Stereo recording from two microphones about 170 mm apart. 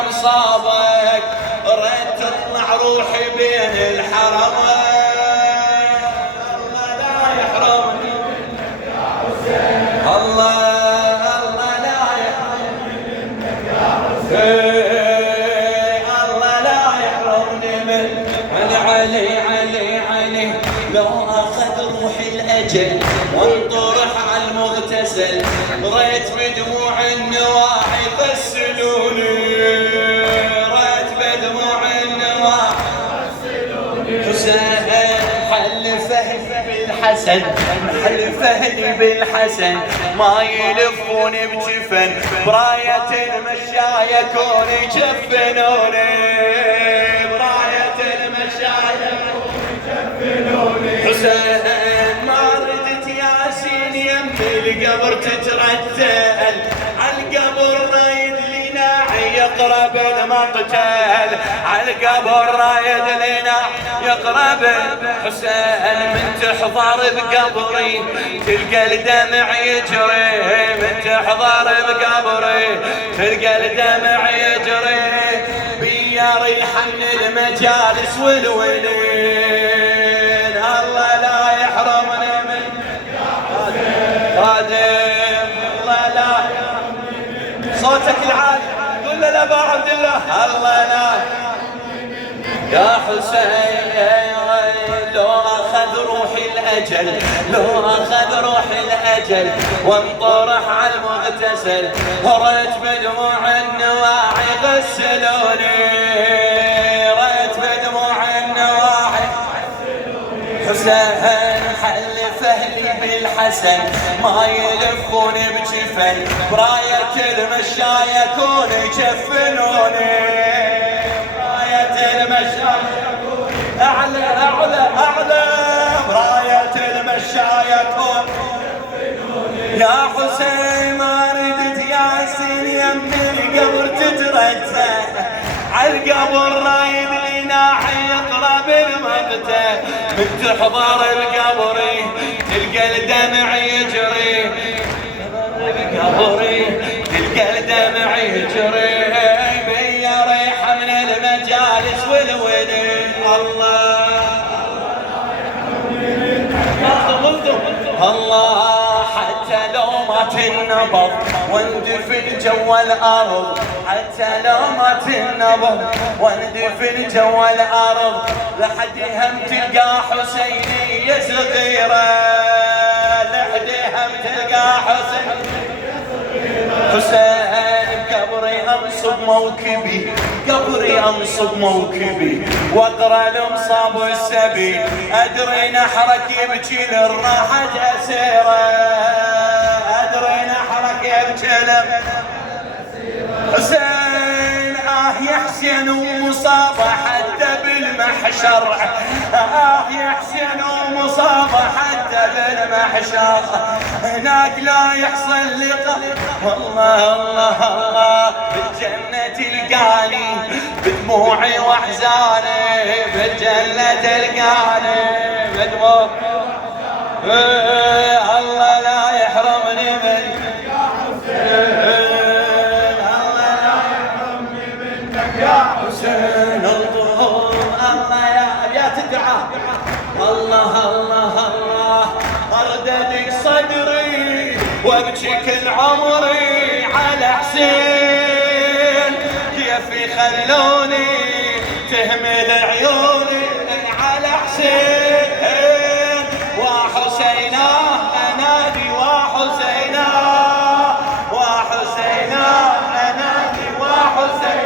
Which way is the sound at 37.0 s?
Centre (ahead or behind).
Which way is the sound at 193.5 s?
15° right (ahead or behind).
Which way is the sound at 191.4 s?
15° right (ahead or behind).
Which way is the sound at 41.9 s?
15° left (ahead or behind).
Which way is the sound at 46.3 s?
50° left (ahead or behind).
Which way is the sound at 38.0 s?
15° right (ahead or behind).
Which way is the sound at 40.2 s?
Centre (ahead or behind).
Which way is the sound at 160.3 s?
15° right (ahead or behind).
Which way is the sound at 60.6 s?
5° left (ahead or behind).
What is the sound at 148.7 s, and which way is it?
Chant, centre (ahead or behind).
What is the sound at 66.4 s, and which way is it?
A man's voice, centre (ahead or behind).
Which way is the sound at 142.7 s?
Centre (ahead or behind).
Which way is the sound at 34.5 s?
50° left (ahead or behind).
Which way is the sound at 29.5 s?
90° left.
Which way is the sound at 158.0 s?
25° left (ahead or behind).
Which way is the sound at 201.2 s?
20° right (ahead or behind).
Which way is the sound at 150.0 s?
25° left (ahead or behind).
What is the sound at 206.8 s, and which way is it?
Speech, 10° right (ahead or behind).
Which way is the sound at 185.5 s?
15° right (ahead or behind).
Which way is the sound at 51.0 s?
55° left (ahead or behind).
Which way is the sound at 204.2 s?
15° right (ahead or behind).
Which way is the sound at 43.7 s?
20° left (ahead or behind).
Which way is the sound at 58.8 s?
60° left (ahead or behind).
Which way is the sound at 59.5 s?
35° left (ahead or behind).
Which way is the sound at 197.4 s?
15° right (ahead or behind).